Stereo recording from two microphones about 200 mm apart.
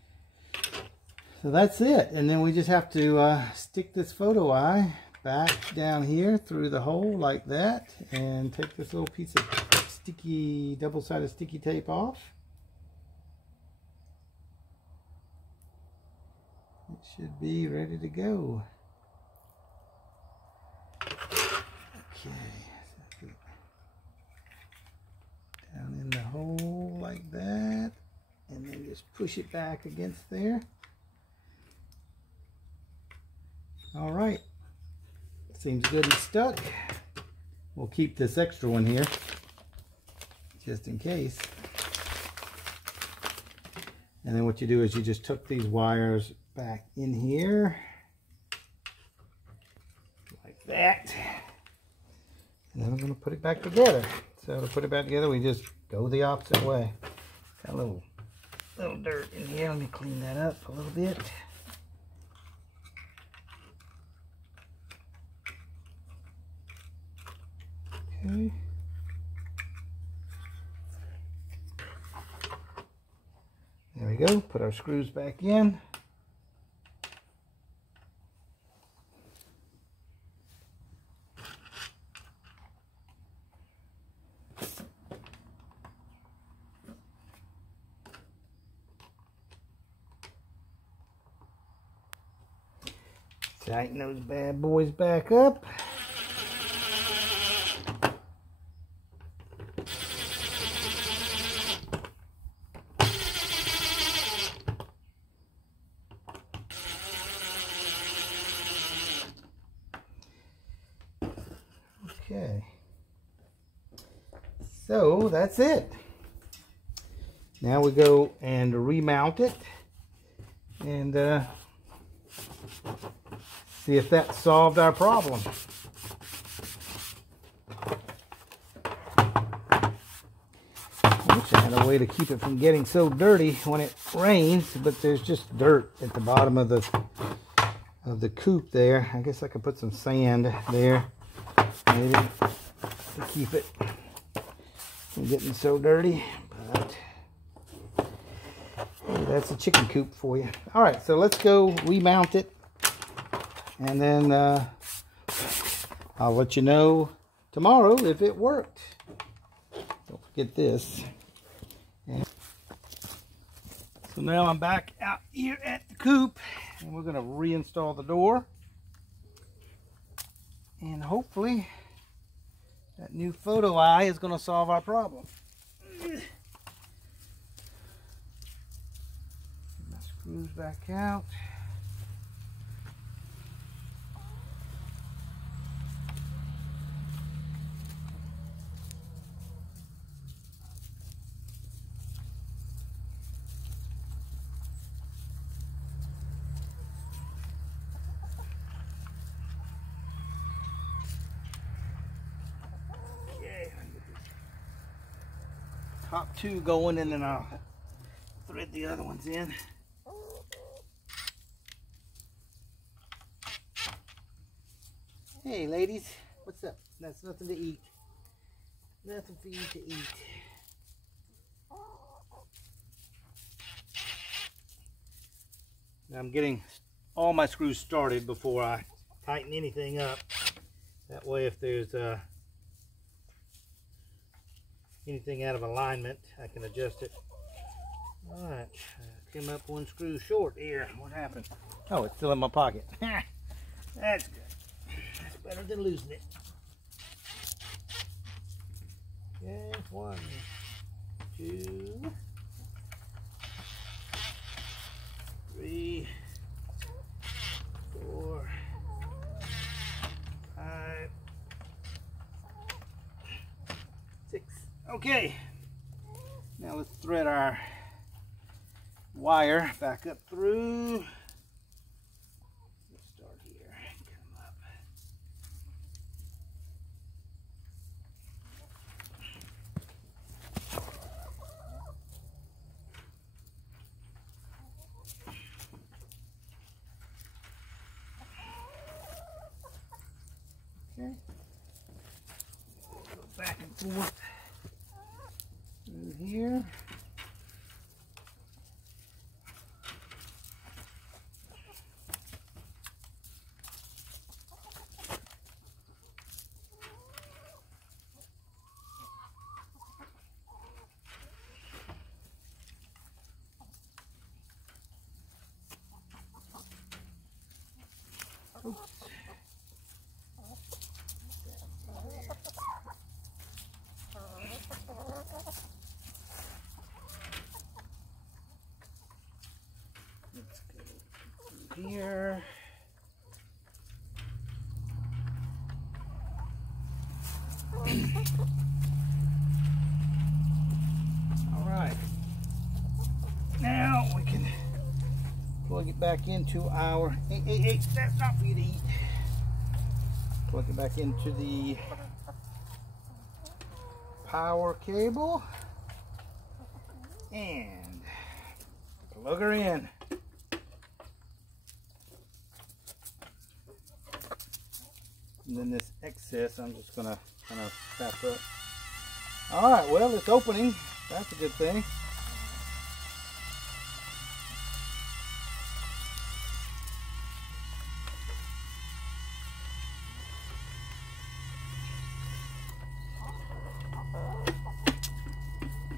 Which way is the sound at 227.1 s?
Centre (ahead or behind).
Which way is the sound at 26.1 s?
15° left (ahead or behind).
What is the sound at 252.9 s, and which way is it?
Music, 5° left (ahead or behind).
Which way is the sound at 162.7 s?
20° right (ahead or behind).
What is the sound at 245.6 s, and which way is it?
Speech, 5° left (ahead or behind).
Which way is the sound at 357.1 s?
15° right (ahead or behind).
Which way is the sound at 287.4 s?
Centre (ahead or behind).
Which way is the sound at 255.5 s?
Centre (ahead or behind).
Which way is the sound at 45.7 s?
15° left (ahead or behind).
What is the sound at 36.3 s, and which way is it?
Speech, 20° left (ahead or behind).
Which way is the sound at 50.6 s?
25° left (ahead or behind).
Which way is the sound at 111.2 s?
Centre (ahead or behind).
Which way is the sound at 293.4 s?
10° left (ahead or behind).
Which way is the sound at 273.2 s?
5° left (ahead or behind).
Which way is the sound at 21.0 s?
Centre (ahead or behind).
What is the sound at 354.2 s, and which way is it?
Speech, 15° right (ahead or behind).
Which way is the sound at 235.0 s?
5° left (ahead or behind).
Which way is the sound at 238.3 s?
5° left (ahead or behind).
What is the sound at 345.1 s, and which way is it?
Speech, 15° right (ahead or behind).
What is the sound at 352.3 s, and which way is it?
Chicken, 15° right (ahead or behind).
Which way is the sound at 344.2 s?
15° right (ahead or behind).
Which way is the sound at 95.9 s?
10° right (ahead or behind).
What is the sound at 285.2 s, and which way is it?
Chicken, 5° left (ahead or behind).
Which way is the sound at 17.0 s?
20° left (ahead or behind).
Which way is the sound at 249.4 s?
5° left (ahead or behind).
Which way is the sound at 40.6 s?
20° left (ahead or behind).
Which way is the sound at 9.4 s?
5° right (ahead or behind).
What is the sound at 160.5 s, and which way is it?
Speech, 30° left (ahead or behind).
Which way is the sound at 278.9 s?
10° left (ahead or behind).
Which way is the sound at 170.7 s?
Centre (ahead or behind).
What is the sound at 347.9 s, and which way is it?
Speech, 5° right (ahead or behind).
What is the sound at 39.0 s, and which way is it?
Crumpling, 5° right (ahead or behind).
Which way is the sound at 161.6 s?
30° left (ahead or behind).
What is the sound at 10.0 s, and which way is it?
Speech, 20° left (ahead or behind).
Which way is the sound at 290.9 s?
5° left (ahead or behind).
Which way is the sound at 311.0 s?
Centre (ahead or behind).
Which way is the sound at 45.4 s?
Centre (ahead or behind).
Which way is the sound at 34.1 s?
20° left (ahead or behind).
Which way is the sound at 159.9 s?
20° left (ahead or behind).